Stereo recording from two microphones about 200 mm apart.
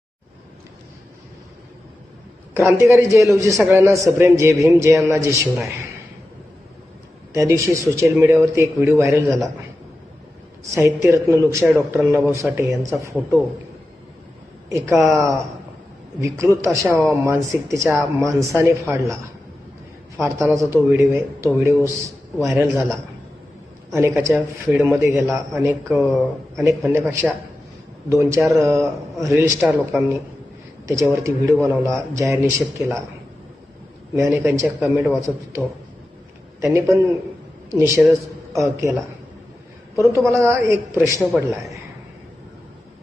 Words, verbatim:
क्रांतिकारी जय लवजी सगळ्यांना सप्रेम जय भीम, जय अण्णा, जय शिवराय. त्या दिवशी सोशल मीडियावरती एक व्हिडिओ व्हायरल झाला. साहित्यरत्न लोकशाहीर डॉक्टर अण्णाभाऊ साठे यांचा फोटो एका विकृत अशा मानसिकतेच्या माणसाने फाडला. फाडतानाचा तो व्हिडिओ आहे. तो व्हिडिओ व्हायरल झाला, अनेकाच्या फीडमध्ये गेला. अनेक अनेक म्हणण्यापेक्षा दोन चार रील स्टार लोकांनी त्याच्यावरती व्हिडिओ बनवला, जाहीर निषेध केला. मी अनेकांच्या कमेंट वाचत होतो, त्यांनी पण निषेधच केला. परंतु मला एक प्रश्न पडला आहे,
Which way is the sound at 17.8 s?
Centre (ahead or behind).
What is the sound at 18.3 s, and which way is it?
A man's voice, 15° right (ahead or behind).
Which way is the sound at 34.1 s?
10° right (ahead or behind).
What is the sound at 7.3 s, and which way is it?
A man's voice, 15° right (ahead or behind).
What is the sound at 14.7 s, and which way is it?
A woman's voice, 15° right (ahead or behind).